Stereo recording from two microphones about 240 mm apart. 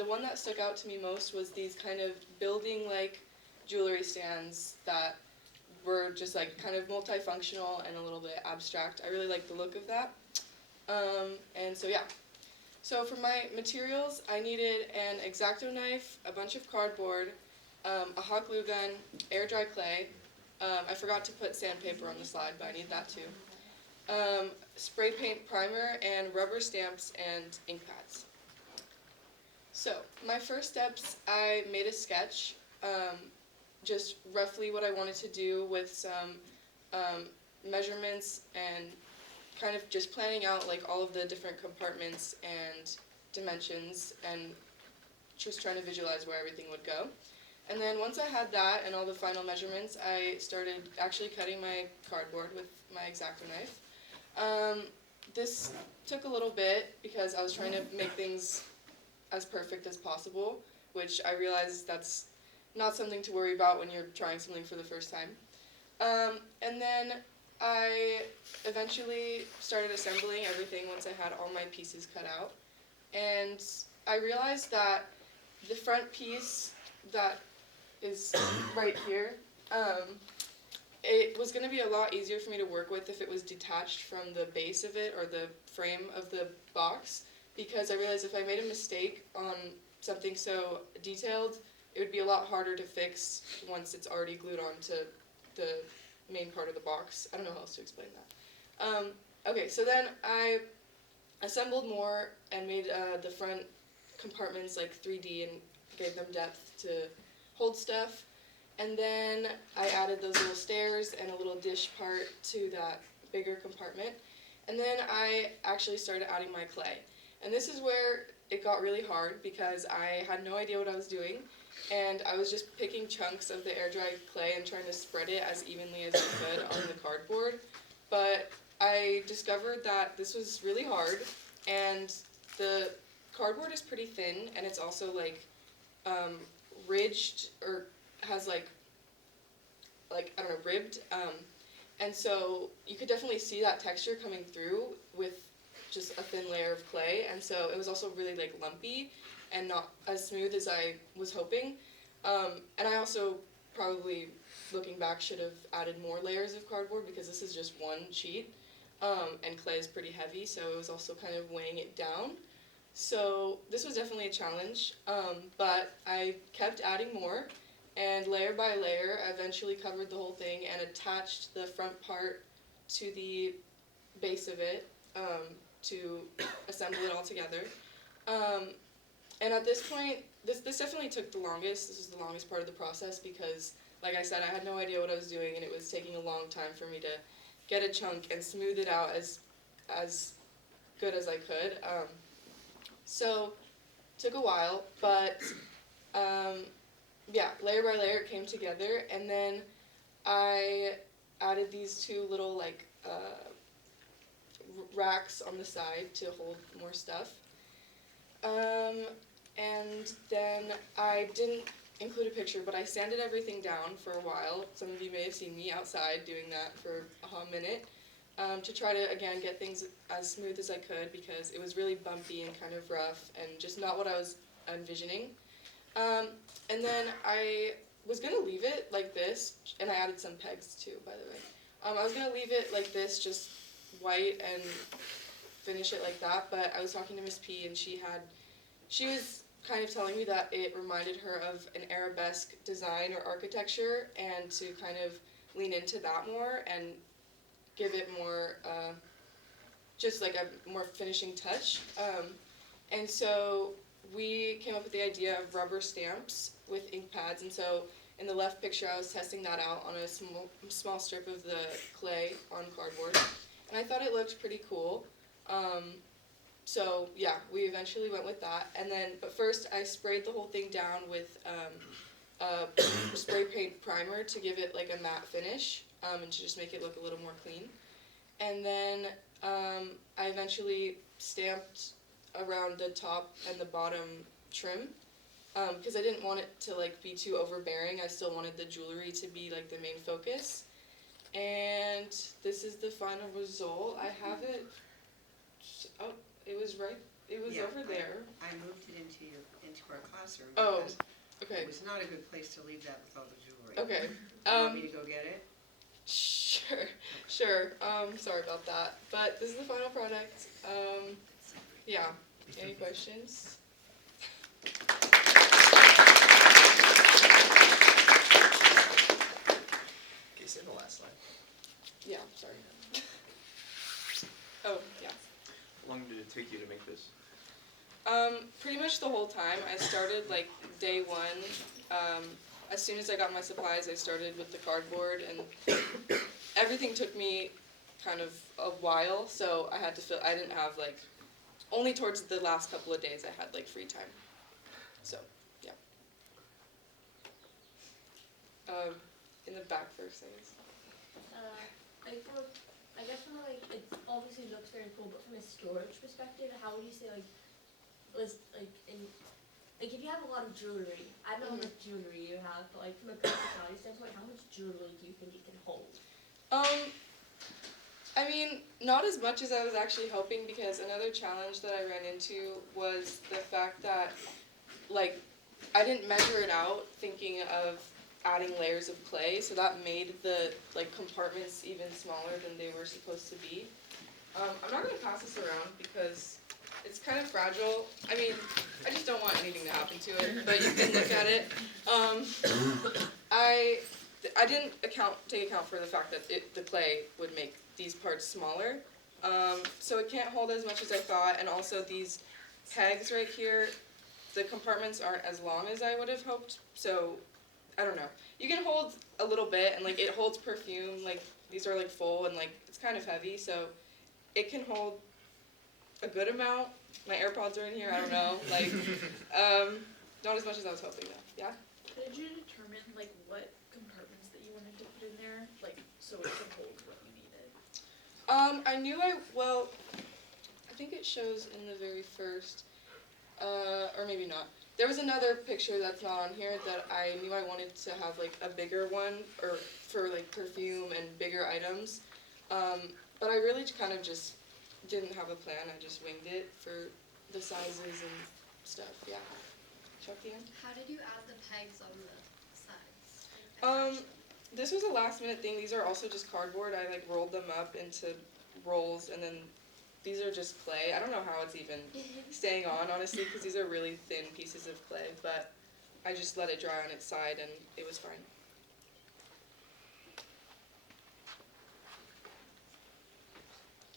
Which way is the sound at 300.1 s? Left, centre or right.
Right.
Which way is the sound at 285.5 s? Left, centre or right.
Left.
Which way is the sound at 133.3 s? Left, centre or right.
Left.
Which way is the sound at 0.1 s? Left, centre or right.
Left.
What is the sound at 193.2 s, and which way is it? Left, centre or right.
Speech, left.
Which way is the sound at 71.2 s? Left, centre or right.
Left.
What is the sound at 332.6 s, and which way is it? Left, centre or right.
Speech, left.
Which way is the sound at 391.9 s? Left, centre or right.
Left.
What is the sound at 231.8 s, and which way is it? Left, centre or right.
A woman's voice, left.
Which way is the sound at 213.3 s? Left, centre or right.
Left.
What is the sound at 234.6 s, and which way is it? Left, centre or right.
Speech, left.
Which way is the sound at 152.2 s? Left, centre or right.
Left.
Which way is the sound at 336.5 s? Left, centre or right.
Left.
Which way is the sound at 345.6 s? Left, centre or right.
Left.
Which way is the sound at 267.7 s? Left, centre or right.
Left.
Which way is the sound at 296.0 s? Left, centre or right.
Left.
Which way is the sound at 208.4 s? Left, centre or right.
Left.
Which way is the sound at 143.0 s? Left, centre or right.
Left.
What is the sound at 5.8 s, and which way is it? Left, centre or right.
Speech, left.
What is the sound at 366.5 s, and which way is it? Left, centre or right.
A woman's voice, left.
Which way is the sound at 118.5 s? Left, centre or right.
Left.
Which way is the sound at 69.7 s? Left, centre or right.
Left.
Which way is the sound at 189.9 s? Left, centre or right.
Left.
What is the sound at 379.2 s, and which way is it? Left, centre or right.
Speech, left.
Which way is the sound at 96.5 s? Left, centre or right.
Left.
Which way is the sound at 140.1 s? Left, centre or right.
Left.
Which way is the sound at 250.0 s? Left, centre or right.
Left.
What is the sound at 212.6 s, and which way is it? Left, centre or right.
Speech, left.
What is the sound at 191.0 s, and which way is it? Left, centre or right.
Speech, left.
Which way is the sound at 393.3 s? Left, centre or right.
Left.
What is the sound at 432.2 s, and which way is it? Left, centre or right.
Speech, left.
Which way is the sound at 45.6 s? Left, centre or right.
Left.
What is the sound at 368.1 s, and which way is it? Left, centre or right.
A woman's voice, left.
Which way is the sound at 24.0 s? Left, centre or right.
Left.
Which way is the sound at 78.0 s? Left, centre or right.
Left.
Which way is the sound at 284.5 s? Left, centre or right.
Left.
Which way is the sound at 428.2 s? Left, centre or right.
Left.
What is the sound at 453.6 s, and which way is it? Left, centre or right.
Speech, left.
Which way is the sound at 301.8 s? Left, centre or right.
Right.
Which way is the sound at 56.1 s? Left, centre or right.
Left.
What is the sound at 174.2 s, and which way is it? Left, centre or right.
Speech, left.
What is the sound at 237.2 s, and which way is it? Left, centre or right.
Speech, left.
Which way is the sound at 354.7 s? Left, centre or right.
Left.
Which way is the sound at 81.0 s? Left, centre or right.
Left.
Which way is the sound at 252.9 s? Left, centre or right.
Left.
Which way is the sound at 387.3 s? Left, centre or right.
Left.